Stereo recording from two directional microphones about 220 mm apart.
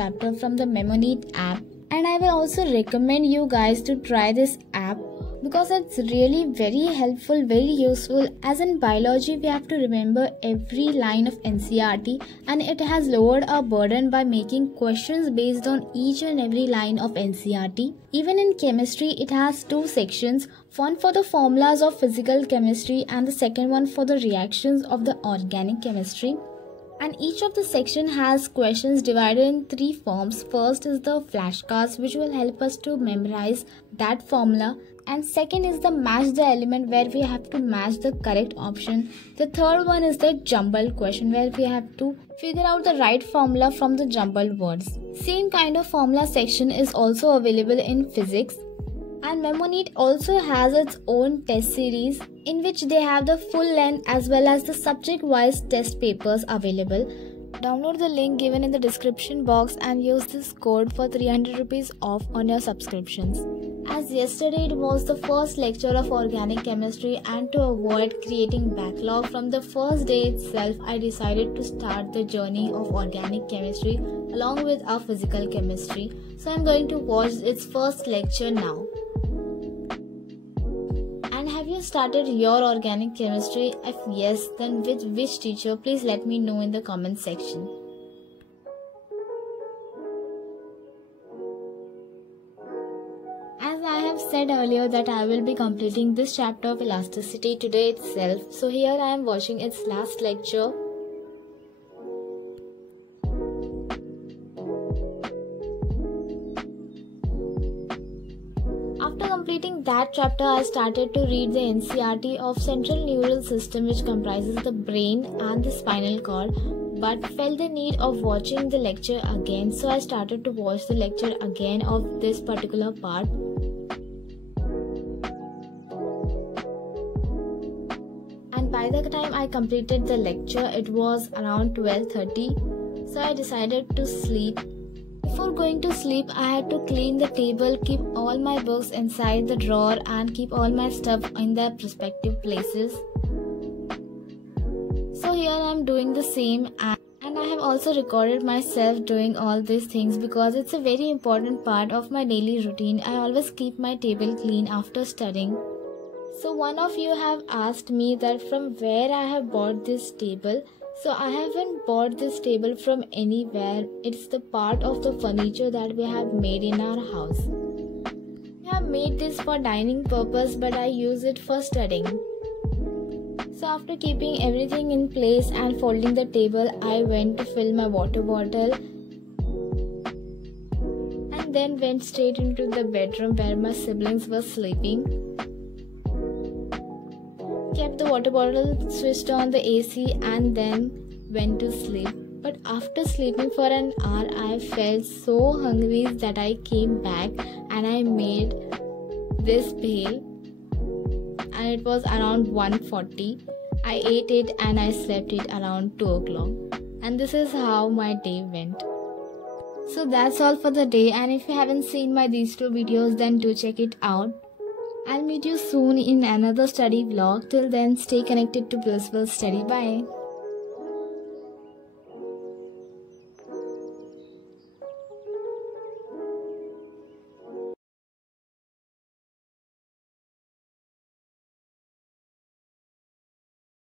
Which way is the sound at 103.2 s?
Centre (ahead or behind).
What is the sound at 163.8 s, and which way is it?
Speech, 30° left (ahead or behind).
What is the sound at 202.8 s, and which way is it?
A woman's voice, 35° left (ahead or behind).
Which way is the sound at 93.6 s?
30° left (ahead or behind).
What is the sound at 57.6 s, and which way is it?
A woman's voice, 35° left (ahead or behind).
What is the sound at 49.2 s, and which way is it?
Music, 20° left (ahead or behind).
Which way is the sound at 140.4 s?
30° left (ahead or behind).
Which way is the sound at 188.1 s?
30° left (ahead or behind).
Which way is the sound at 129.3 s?
30° left (ahead or behind).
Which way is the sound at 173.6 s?
25° left (ahead or behind).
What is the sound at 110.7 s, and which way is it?
Speech, 25° left (ahead or behind).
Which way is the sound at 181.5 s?
35° left (ahead or behind).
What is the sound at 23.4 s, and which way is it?
A woman's voice, 20° left (ahead or behind).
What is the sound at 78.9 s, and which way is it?
Music, centre (ahead or behind).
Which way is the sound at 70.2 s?
25° left (ahead or behind).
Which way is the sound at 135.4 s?
30° left (ahead or behind).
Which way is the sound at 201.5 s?
35° left (ahead or behind).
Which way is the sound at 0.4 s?
20° left (ahead or behind).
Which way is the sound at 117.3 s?
25° left (ahead or behind).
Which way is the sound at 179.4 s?
Centre (ahead or behind).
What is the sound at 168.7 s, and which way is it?
Music, 30° left (ahead or behind).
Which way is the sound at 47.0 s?
25° left (ahead or behind).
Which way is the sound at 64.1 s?
25° left (ahead or behind).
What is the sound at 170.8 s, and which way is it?
Speech, 30° left (ahead or behind).